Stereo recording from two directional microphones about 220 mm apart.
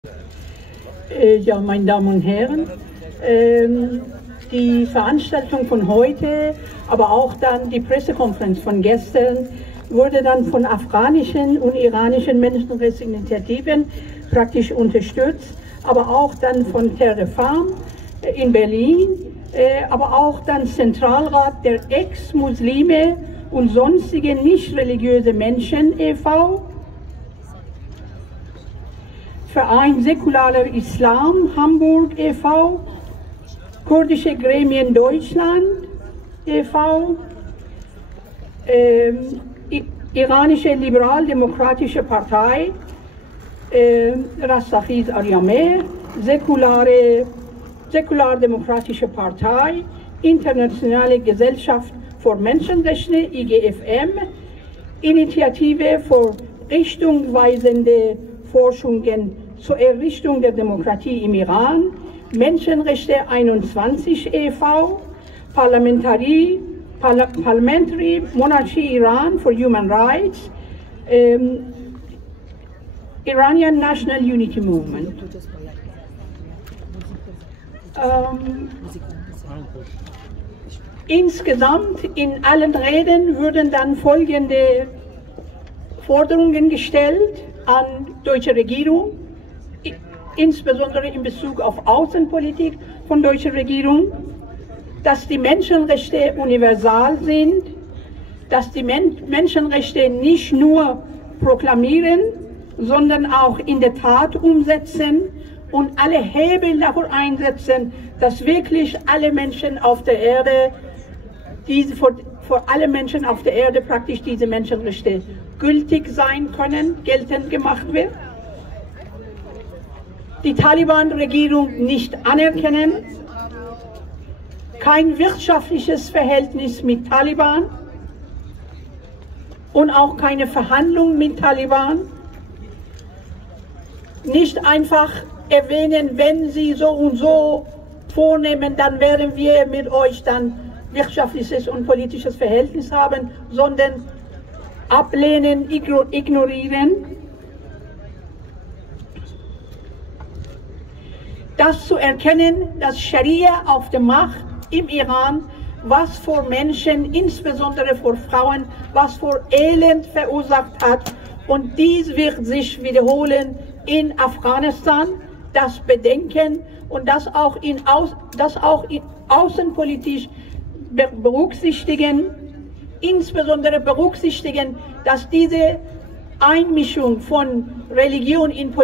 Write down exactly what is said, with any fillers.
Ja, meine Damen und Herren, ähm, die Veranstaltung von heute, aber auch dann die Pressekonferenz von gestern, wurde dann von afghanischen und iranischen Menschenrechtsinitiativen praktisch unterstützt, aber auch dann von Terre Femme in Berlin, äh, aber auch dann Zentralrat der Ex-Muslime und sonstige nicht religiöse Menschen e V, Verein Säkularer Islam Hamburg e V, Kurdische Gremien Deutschland e V, ähm, Iranische Liberal-Demokratische Partei, äh, Rastafiz Aryameh, Säkulare, Säkular-Demokratische Partei, Internationale Gesellschaft für Menschenrechte, I G F M, Initiative für richtungweisende Forschungen zur Errichtung der Demokratie im Iran, Menschenrechte einundzwanzig e V, Parlamentary, Parla Parliamentary Monarchy Iran for Human Rights, ähm, Iranian National Unity Movement. Ähm, insgesamt in allen Reden wurden dann folgende Forderungen gestellt an die deutsche Regierung, insbesondere in Bezug auf Außenpolitik von deutscher Regierung, dass die Menschenrechte universal sind, dass die Men Menschenrechte nicht nur proklamieren, sondern auch in der Tat umsetzen und alle Hebel dafür einsetzen, dass wirklich alle Menschen auf der Erde, diese, für, für alle Menschen auf der Erde praktisch diese Menschenrechte gültig sein können, geltend gemacht wird. Die Taliban-Regierung nicht anerkennen, kein wirtschaftliches Verhältnis mit Taliban und auch keine Verhandlungen mit Taliban. Nicht einfach erwähnen, wenn Sie so und so vornehmen, dann werden wir mit euch dann wirtschaftliches und politisches Verhältnis haben, sondern ablehnen, ignorieren. Das zu erkennen, dass Scharia auf der Macht im Iran, was für Menschen, insbesondere für Frauen, was für Elend verursacht hat. Und dies wird sich wiederholen in Afghanistan, das Bedenken und das auch, in Aus, das auch in außenpolitisch berücksichtigen, insbesondere berücksichtigen, dass diese Einmischung von Religion in Politik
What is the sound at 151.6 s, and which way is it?
A woman's voice, 30° left (ahead or behind).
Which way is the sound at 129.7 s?
30° left (ahead or behind).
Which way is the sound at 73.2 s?
30° left (ahead or behind).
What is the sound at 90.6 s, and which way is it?
A man's voice, 30° left (ahead or behind).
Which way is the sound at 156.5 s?
30° left (ahead or behind).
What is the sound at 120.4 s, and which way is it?
Speech, 30° left (ahead or behind).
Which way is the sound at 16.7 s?
30° left (ahead or behind).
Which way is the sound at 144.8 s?
30° left (ahead or behind).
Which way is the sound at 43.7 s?
30° left (ahead or behind).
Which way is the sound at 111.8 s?
30° left (ahead or behind).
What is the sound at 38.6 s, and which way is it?
A woman's voice, 30° left (ahead or behind).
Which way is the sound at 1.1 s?
30° left (ahead or behind).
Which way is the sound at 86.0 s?
30° left (ahead or behind).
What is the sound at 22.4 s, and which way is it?
A woman's voice, 30° left (ahead or behind).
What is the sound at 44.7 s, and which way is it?
A woman's voice, 30° left (ahead or behind).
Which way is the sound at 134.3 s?
30° left (ahead or behind).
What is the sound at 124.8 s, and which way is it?
A woman's voice, 30° left (ahead or behind).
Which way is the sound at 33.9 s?
30° left (ahead or behind).